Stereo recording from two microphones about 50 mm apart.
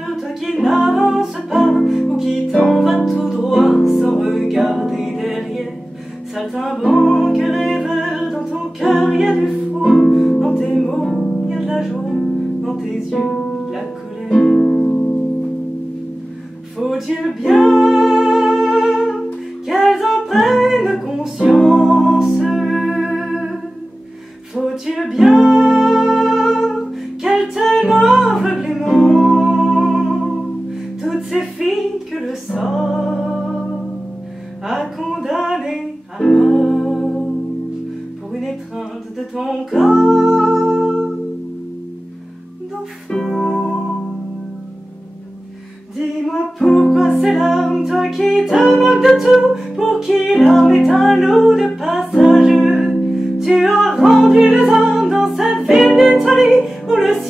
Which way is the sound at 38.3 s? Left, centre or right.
Centre.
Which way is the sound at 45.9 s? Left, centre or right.
Centre.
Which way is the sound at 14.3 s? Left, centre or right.
Centre.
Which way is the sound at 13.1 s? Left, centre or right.
Centre.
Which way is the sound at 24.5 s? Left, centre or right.
Centre.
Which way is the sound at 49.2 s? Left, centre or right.
Centre.